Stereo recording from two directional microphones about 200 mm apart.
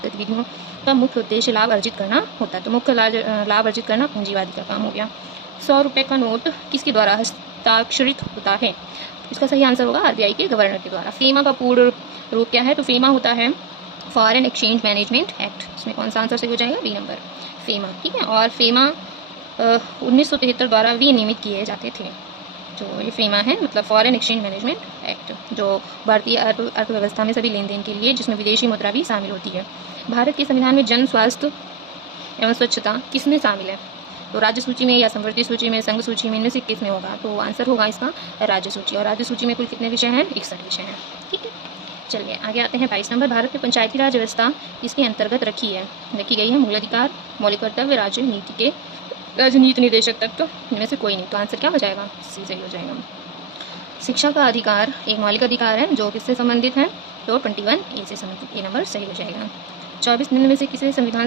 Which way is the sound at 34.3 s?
65° right (ahead or behind).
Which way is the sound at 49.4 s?
60° right (ahead or behind).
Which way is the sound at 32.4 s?
60° right (ahead or behind).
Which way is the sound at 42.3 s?
55° right (ahead or behind).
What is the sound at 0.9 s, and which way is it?
Speech, 60° right (ahead or behind).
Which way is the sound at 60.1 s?
60° right (ahead or behind).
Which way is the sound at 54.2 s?
60° right (ahead or behind).